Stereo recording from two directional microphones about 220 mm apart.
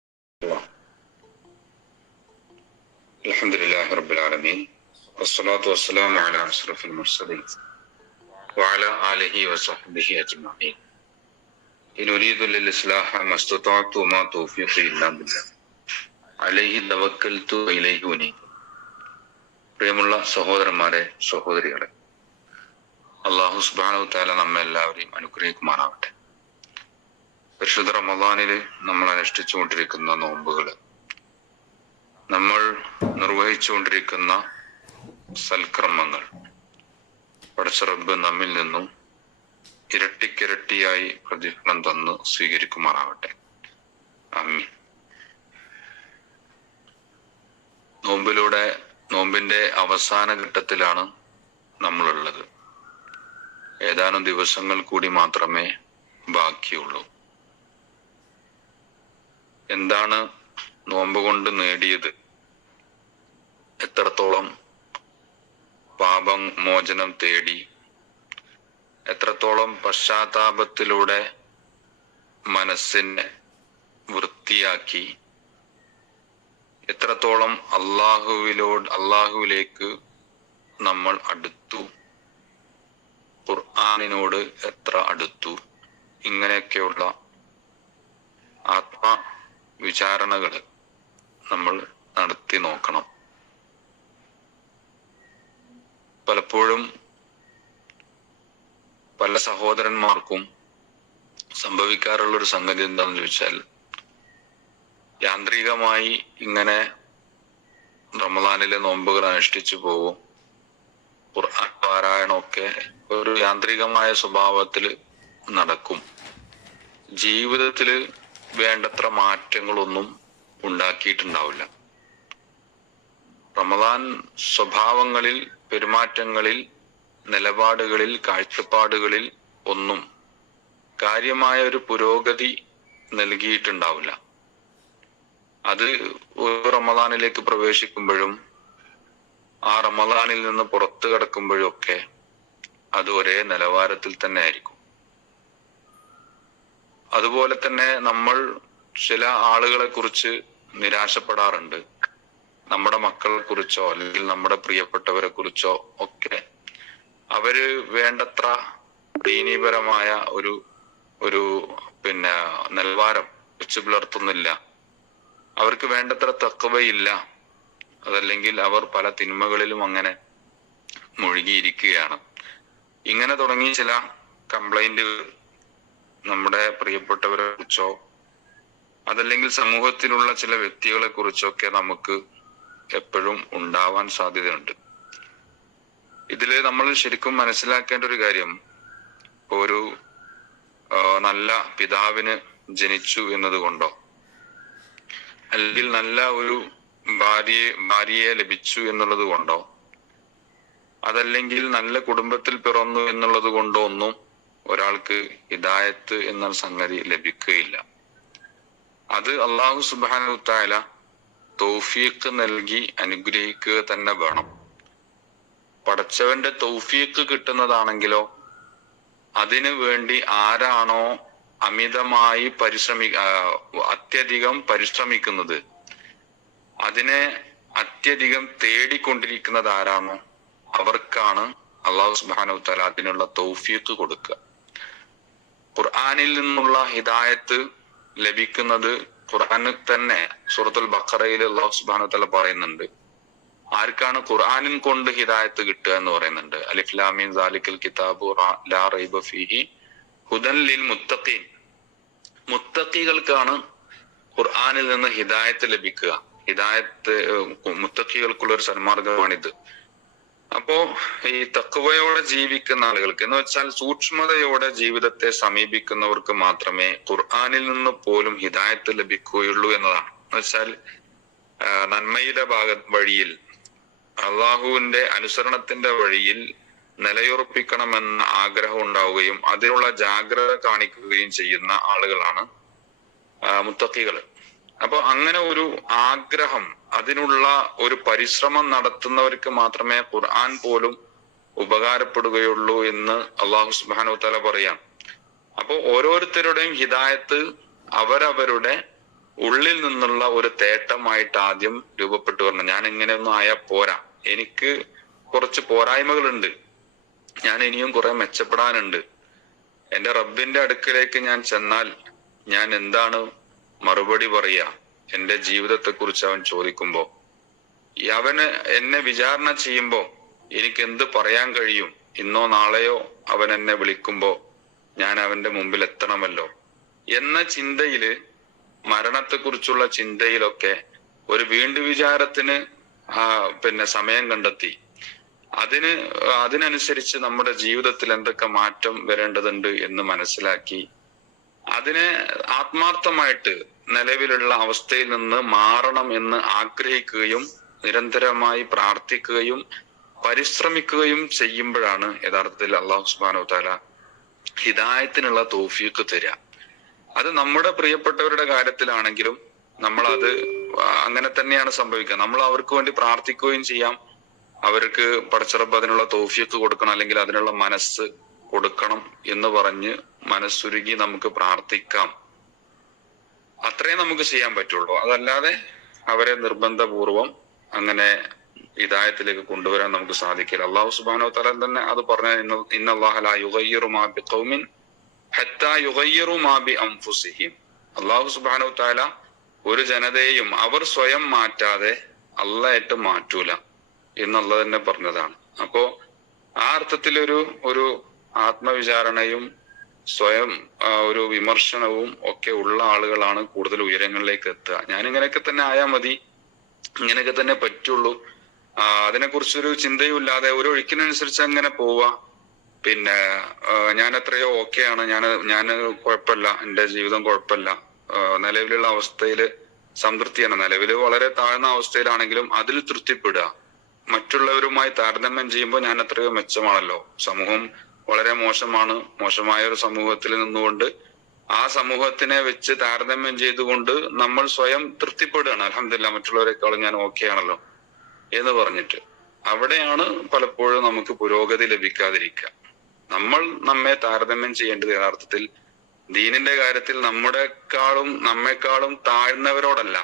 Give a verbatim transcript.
Alhamdulillahi Rabbil Alameen. Wassalatu wassalamu ala ashrafil mursalin wa ala alihi wa sahbihi ajma'in. In uridu lil islaha mastata'tu ma tawfiqi illa billah. Alayhi tawakkaltu wa ilayhi unib. പ്രിയമുള്ള സഹോദരന്മാരെ, സഹോദരികളെ, അല്ലാഹു സുബ്ഹാനഹു വ തആല നമ്മെ എല്ലാവരെയും അനുഗ്രഹിക്കുമാറാവട്ടെ. പരിശുദ്ധ റമദാനിൽ നമ്മൾ അനുഷ്ഠിച്ചുകൊണ്ടിരിക്കുന്ന നോമ്പുകൾ, നമ്മൾ നിർവഹിച്ചുകൊണ്ടിരിക്കുന്ന സൽക്കർമ്മങ്ങൾ പടച്ച റബ്ബ് നമ്മിൽ നിന്നും ഇരട്ടിക്കിരട്ടിയായി പ്രതിഫലം തന്ന് സ്വീകരിക്കുമാറാവട്ടെ. ആമീൻ. നോമ്പിലൂടെ നോമ്പിന്റെ അവസാന ഘട്ടത്തിലാണ് നമ്മളുള്ളത്. ഏതാനും ദിവസങ്ങൾ കൂടി മാത്രമേ ബാക്കിയുള്ളൂ. എന്താണ് നോമ്പ് കൊണ്ട് നേടിയത്? എത്രത്തോളം പാപമോചനം തേടി, എത്രത്തോളം പശ്ചാത്താപത്തിലൂടെ മനസ്സിനെ വൃത്തിയാക്കി, എത്രത്തോളം അള്ളാഹുവിലോട് അള്ളാഹുവിലേക്ക് നമ്മൾ അടുത്തു, ഖുർആനിനോട് എത്ര അടുത്തു, ഇങ്ങനെയൊക്കെയുള്ള ആത്മവിചാരണകൾ നമ്മൾ നടത്തി നോക്കണം. പലപ്പോഴും പല സഹോദരന്മാർക്കും സംഭവിക്കാറുള്ളൊരു സംഗതി എന്താണെന്ന് ചോദിച്ചാൽ, യാന്ത്രികമായി ഇങ്ങനെ റമദാനിലെ നോമ്പുകൾ അനുഷ്ഠിച്ചു പോകും. ഖുർആൻ പാരായണമൊക്കെ ഒരു യാന്ത്രികമായ സ്വഭാവത്തിൽ നടക്കും. ജീവിതത്തിൽ വേണ്ടത്ര മാറ്റങ്ങളൊന്നും ഉണ്ടാക്കിയിട്ടുണ്ടാവില്ല. റമദാൻ സ്വഭാവങ്ങളിൽ, പെരുമാറ്റങ്ങളിൽ, നിലപാടുകളിൽ, കാഴ്ചപ്പാടുകളിൽ ഒന്നും കാര്യമായ ഒരു പുരോഗതി നൽകിയിട്ടുണ്ടാവില്ല. അത് ഒരു റമദാനിലേക്ക് പ്രവേശിക്കുമ്പോഴും ആ റമദാനിൽ നിന്ന് പുറത്തു കടക്കുമ്പോഴും ഒക്കെ അത് ഒരേ നിലവാരത്തിൽ തന്നെ ആയിരിക്കും. അതുപോലെ തന്നെ നമ്മൾ ചില ആളുകളെ കുറിച്ച് നിരാശപ്പെടാറുണ്ട്. നമ്മുടെ മക്കളെ കുറിച്ചോ അല്ലെങ്കിൽ നമ്മുടെ പ്രിയപ്പെട്ടവരെ കുറിച്ചോ ഒക്കെ അവര് വേണ്ടത്ര ദീനീപരമായ ഒരു ഒരു പിന്നെ നിലവാരം വെച്ച് പുലർത്തുന്നില്ല, അവർക്ക് വേണ്ടത്ര തഖ്വയില്ല, അതല്ലെങ്കിൽ അവർ പല തിന്മകളിലും അങ്ങനെ മുഴുകിയിരിക്കുകയാണ്. ഇങ്ങനെ തുടങ്ങി ചില കംപ്ലൈന്റുകൾ നമ്മുടെ പ്രിയപ്പെട്ടവരെ കുറിച്ചോ അതല്ലെങ്കിൽ സമൂഹത്തിലുള്ള ചില വ്യക്തികളെ കുറിച്ചൊക്കെ നമുക്ക് എപ്പോഴും ഉണ്ടാവാൻ സാധ്യതയുണ്ട്. ഇതില് നമ്മൾ ശരിക്കും മനസ്സിലാക്കേണ്ട ഒരു കാര്യം, ഒരു നല്ല പിതാവിന് ജനിച്ചു എന്നതുകൊണ്ടോ അല്ലെങ്കിൽ നല്ല ഒരു ഭാര്യയെ ഭാര്യയെ ലഭിച്ചു എന്നുള്ളത് കൊണ്ടോ അതല്ലെങ്കിൽ നല്ല കുടുംബത്തിൽ പിറന്നു എന്നുള്ളത് കൊണ്ടോ ഒന്നും ഒരാൾക്ക് ഹിദായത്ത് എന്ന സംഗതി ലഭിക്കുകയില്ല. അത് അല്ലാഹു സുബ്ഹാനഹു വ തആല തൗഫീഖ് നൽകി അനുഗ്രഹിക്കുക തന്നെ വേണം. പടച്ചവന്റെ തൗഫീഖ് കിട്ടുന്നതാണെങ്കിലോ അതിനു വേണ്ടി ആരാണോ അമിതമായി പരിശ്രമി അത്യധികം പരിശ്രമിക്കുന്നത്, അതിനെ അത്യധികം തേടിക്കൊണ്ടിരിക്കുന്നത് ആരാണോ അവർക്കാണ് അല്ലാഹു സുബ്ഹാനഹു വ തആല അതിനുള്ള തൗഫീഖ് കൊടുക്കുക. ഖുർആനിൽ നിന്നുള്ള ഹിദായത്ത് ലഭിക്കുന്നത് ഖുർആനിൽ തന്നെ സൂറത്തുൽ ബഖറയിൽ അല്ലാഹു സുബ്ഹാനഹു വ തആല പറയുന്നുണ്ട്. ആർക്കാണ് ഖുർആനിൻ കൊണ്ട് ഹിദായത്ത് കിട്ടുക എന്ന് പറയുന്നുണ്ട്. അലിഫ് ലാം മീം സാലിക്കൽ കിതാബു ലാ റൈബ ഫീഹി ഹുദൻ ലിൽ മുത്തഖീൻ. മുത്തഖികൾക്കാണ് ഖുർആനിൽ നിന്ന് ഹിദായത്ത് ലഭിക്കുക. ഹിദായത്ത് മുത്തഖികൾക്കുള്ള ഒരു സന്മാർഗമാണിത്. അപ്പോ ഈ തഖ്വയോടെ ജീവിക്കുന്ന ആളുകൾക്ക് എന്ന് വെച്ചാൽ സൂക്ഷ്മതയോടെ ജീവിതത്തെ സമീപിക്കുന്നവർക്ക് മാത്രമേ ഖുർആനിൽ നിന്ന് പോലും ഹിദായത്ത് ലഭിക്കുകയുള്ളൂ എന്നതാണ്. എന്ന് വെച്ചാൽ നന്മയുടെ ഭാഗ വഴിയിൽ അള്ളാഹുവിന്റെ അനുസരണത്തിന്റെ വഴിയിൽ നിലയുറപ്പിക്കണമെന്ന ആഗ്രഹം ഉണ്ടാവുകയും അതിനുള്ള ജാഗ്രത കാണിക്കുകയും ചെയ്യുന്ന ആളുകളാണ് മുത്തഖികൾ. അപ്പൊ അങ്ങനെ ഒരു ആഗ്രഹം, അതിനുള്ള ഒരു പരിശ്രമം നടത്തുന്നവർക്ക് മാത്രമേ ഖുർആൻ പോലും ഉപകാരപ്പെടുകയുള്ളൂ എന്ന് അല്ലാഹു സുബ്ഹാനഹു വ തആല പറയാം. അപ്പൊ ഓരോരുത്തരുടെയും ഹിദായത്ത് അവരവരുടെ ഉള്ളിൽ നിന്നുള്ള ഒരു തേട്ടമായിട്ട് ആദ്യം രൂപപ്പെട്ടു വരണം. ഞാൻ ഇങ്ങനെയൊന്നും ആയാൽ പോരാ, എനിക്ക് കുറച്ച് പോരായ്മകളുണ്ട്, ഞാൻ ഇനിയും കുറെ മെച്ചപ്പെടാനുണ്ട്, എന്റെ റബ്ബിന്റെ അടുക്കലേക്ക് ഞാൻ ചെന്നാൽ ഞാൻ എന്താണ് മറുപടി പറയാ എന്റെ ജീവിതത്തെ കുറിച്ച് അവൻ ചോദിക്കുമ്പോ, അവന് എന്നെ വിചാരണ ചെയ്യുമ്പോ എനിക്ക് എന്ത് പറയാൻ കഴിയും? ഇന്നോ നാളെയോ അവൻ എന്നെ വിളിക്കുമ്പോ ഞാൻ അവന്റെ മുമ്പിൽ എത്തണമല്ലോ എന്ന ചിന്തയില്, മരണത്തെക്കുറിച്ചുള്ള ചിന്തയിലൊക്കെ ഒരു വീണ്ടു വിചാരത്തിന് ആ പിന്നെ സമയം കണ്ടെത്തി അതിന് അതിനനുസരിച്ച് നമ്മുടെ ജീവിതത്തിൽ എന്തൊക്കെ മാറ്റം വരേണ്ടതുണ്ട് എന്ന് മനസ്സിലാക്കി അതിനെ ആത്മാർത്ഥമായിട്ട് നിലവിലുള്ള അവസ്ഥയിൽ നിന്ന് മാറണം എന്ന് ആഗ്രഹിക്കുകയും നിരന്തരമായി പ്രാർത്ഥിക്കുകയും പരിശ്രമിക്കുകയും ചെയ്യുമ്പോഴാണ് യഥാർത്ഥത്തിൽ അല്ലാഹു സുബ്ഹാനഹു വ തആല ഹിദായത്തിനുള്ള തൗഫീഖ് തരിക. അത് നമ്മുടെ പ്രിയപ്പെട്ടവരുടെ കാര്യത്തിലാണെങ്കിലും നമ്മൾ അത് അങ്ങനെ തന്നെയാണ് സംഭവിക്കുക. നമ്മൾ അവർക്ക് വേണ്ടി പ്രാർത്ഥിക്കുകയും ചെയ്യാം, അവർക്ക് പടച്ചറബ് അതിനുള്ള തൗഫീഖ് കൊടുക്കണം, അല്ലെങ്കിൽ അതിനുള്ള മനസ്സ് കൊടുക്കണം എന്ന് പറഞ്ഞ് മനസ്സുരുകി നമുക്ക് പ്രാർത്ഥിക്കാം. അത്രേ നമുക്ക് ചെയ്യാൻ പറ്റുള്ളൂ. അതല്ലാതെ അവരെ നിർബന്ധപൂർവം അങ്ങനെ ഹിദായത്തിലേക്ക് കൊണ്ടുവരാൻ നമുക്ക് സാധിക്കില്ല. അല്ലാഹു സുബ്ഹാനഹു വ തആല തന്നെ അത് പറഞ്ഞ ഇന്നല്ലാഹ ലാ യുഗയ്യിറു മാ ബിഖൗമിൻ ഹത്താ യുഗയ്യിറു മാ ബി അൻഫുസിഹിം. അല്ലാഹു സുബ്ഹാനഹു വ തആല ഒരു ജനതയെയും അവർ സ്വയം മാറ്റാതെ അല്ലാഹ് മാറ്റൂല എന്നുള്ളത് തന്നെ പറഞ്ഞതാണ്. അപ്പോ ആ അർത്ഥത്തിലൊരു ഒരു ആത്മവിചാരണയും സ്വയം ഒരു വിമർശനവും ഒക്കെ ഉള്ള ആളുകളാണ് കൂടുതൽ ഉയരങ്ങളിലേക്ക് എത്തുക. ഞാൻ ഇങ്ങനെയൊക്കെ തന്നെ ആയാൽ മതി, ഇങ്ങനെയൊക്കെ തന്നെ പറ്റുള്ളൂ, ആ അതിനെക്കുറിച്ചൊരു ചിന്തയും ഇല്ലാതെ ഒരു ഒഴുക്കിനനുസരിച്ച് അങ്ങനെ പോവുക. പിന്നെ ഞാൻ എത്രയോ ഓക്കെയാണ്, ഞാൻ ഞാൻ കുഴപ്പമില്ല, എന്റെ ജീവിതം കുഴപ്പമില്ല, നിലവിലുള്ള അവസ്ഥയിൽ സംതൃപ്തിയാണ്, നിലവിൽ വളരെ താഴ്ന്ന അവസ്ഥയിലാണെങ്കിലും അതിൽ തൃപ്തിപ്പെടുക. മറ്റുള്ളവരുമായി താരതമ്യം ചെയ്യുമ്പോൾ ഞാൻ എത്രയോ മെച്ചമാണല്ലോ, സമൂഹം വളരെ മോശമാണ്, മോശമായ ഒരു സമൂഹത്തിൽ നിന്നുകൊണ്ട് ആ സമൂഹത്തിനെ വെച്ച് താരതമ്യം ചെയ്തുകൊണ്ട് നമ്മൾ സ്വയം തൃപ്തിപ്പെടുകയാണ്. അൽഹംദുലില്ലാഹ് മറ്റുള്ളവരെക്കാളും ഞാൻ ഓക്കെ ആണല്ലോ എന്ന് പറഞ്ഞിട്ട് അവിടെയാണ് പലപ്പോഴും നമുക്ക് പുരോഗതി ലഭിക്കാതിരിക്കുക. നമ്മൾ നമ്മെ താരതമ്യം ചെയ്യേണ്ടത് യഥാർത്ഥത്തിൽ ദീനിന്റെ കാര്യത്തിൽ നമ്മുടെക്കാളും നമ്മെക്കാളും താഴ്ന്നവരോടല്ല,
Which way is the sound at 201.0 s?
45° right (ahead or behind).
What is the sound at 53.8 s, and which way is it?
A man's voice, 45° right (ahead or behind).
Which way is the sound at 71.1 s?
50° right (ahead or behind).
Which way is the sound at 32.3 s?
45° right (ahead or behind).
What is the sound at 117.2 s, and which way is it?
Speech, 45° right (ahead or behind).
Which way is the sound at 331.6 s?
45° right (ahead or behind).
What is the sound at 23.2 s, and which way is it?
A man's voice, 50° right (ahead or behind).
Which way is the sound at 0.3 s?
50° right (ahead or behind).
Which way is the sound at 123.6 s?
45° right (ahead or behind).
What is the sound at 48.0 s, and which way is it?
A man's voice, 45° right (ahead or behind).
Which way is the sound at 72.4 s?
45° right (ahead or behind).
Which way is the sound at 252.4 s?
45° right (ahead or behind).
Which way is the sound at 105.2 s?
45° right (ahead or behind).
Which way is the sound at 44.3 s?
50° right (ahead or behind).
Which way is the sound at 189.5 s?
45° right (ahead or behind).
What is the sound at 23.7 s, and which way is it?
A man's voice, 45° right (ahead or behind).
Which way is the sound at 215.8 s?
45° right (ahead or behind).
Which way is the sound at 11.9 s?
50° right (ahead or behind).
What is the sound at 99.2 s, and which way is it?
Speech, 45° right (ahead or behind).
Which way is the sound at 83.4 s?
45° right (ahead or behind).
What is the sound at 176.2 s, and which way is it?
A man's voice, 50° right (ahead or behind).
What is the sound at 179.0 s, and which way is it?
A man's voice, 45° right (ahead or behind).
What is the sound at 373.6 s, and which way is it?
A man's voice, 45° right (ahead or behind).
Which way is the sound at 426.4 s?
45° right (ahead or behind).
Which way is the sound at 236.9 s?
45° right (ahead or behind).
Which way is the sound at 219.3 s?
45° right (ahead or behind).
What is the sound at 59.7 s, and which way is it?
A man's voice, 45° right (ahead or behind).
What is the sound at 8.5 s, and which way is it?
A man's voice, 45° right (ahead or behind).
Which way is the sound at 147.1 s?
45° right (ahead or behind).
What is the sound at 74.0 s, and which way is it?
Speech, 45° right (ahead or behind).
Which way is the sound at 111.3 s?
50° right (ahead or behind).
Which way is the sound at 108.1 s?
45° right (ahead or behind).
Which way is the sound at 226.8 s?
45° right (ahead or behind).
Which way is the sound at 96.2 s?
45° right (ahead or behind).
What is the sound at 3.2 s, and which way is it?
A man's voice, 50° right (ahead or behind).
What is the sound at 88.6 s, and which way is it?
Speech, 45° right (ahead or behind).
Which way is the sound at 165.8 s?
45° right (ahead or behind).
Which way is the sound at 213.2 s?
50° right (ahead or behind).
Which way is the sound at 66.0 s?
45° right (ahead or behind).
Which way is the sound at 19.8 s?
45° right (ahead or behind).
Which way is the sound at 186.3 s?
45° right (ahead or behind).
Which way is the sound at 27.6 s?
50° right (ahead or behind).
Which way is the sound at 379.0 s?
45° right (ahead or behind).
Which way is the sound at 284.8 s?
45° right (ahead or behind).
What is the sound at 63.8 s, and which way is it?
Speech, 45° right (ahead or behind).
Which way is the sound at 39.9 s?
45° right (ahead or behind).